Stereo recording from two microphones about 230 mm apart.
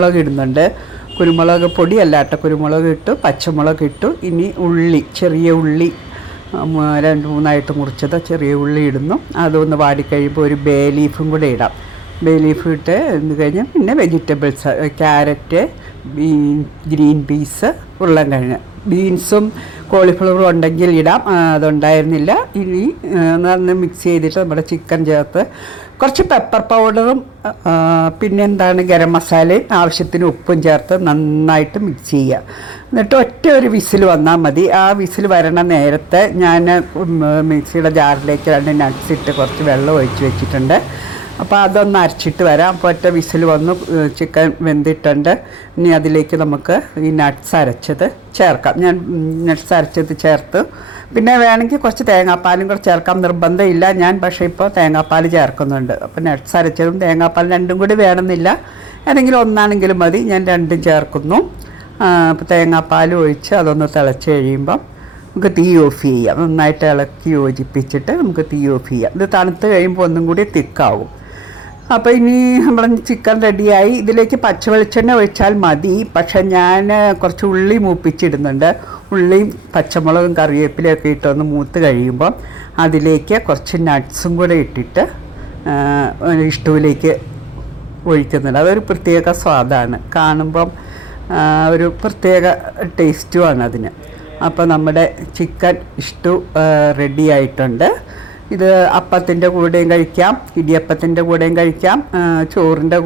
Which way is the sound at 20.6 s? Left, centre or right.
Right.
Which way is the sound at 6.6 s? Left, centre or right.
Right.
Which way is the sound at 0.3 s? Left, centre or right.
Right.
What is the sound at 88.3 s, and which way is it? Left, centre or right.
A man's voice, right.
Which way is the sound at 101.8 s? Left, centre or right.
Right.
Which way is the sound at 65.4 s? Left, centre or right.
Centre.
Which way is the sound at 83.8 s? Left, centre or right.
Centre.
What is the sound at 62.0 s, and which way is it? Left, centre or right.
Speech, centre.